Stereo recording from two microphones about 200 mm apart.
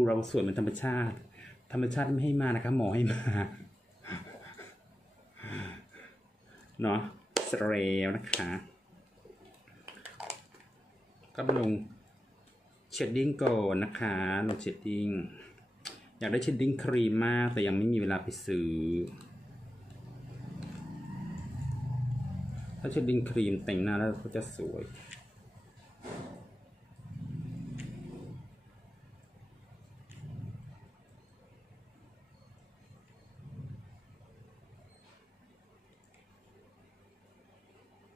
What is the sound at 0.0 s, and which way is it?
Speech, 5° left (ahead or behind).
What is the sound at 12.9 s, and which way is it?
Speech, centre (ahead or behind).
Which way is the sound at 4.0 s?
15° left (ahead or behind).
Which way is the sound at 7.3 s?
Centre (ahead or behind).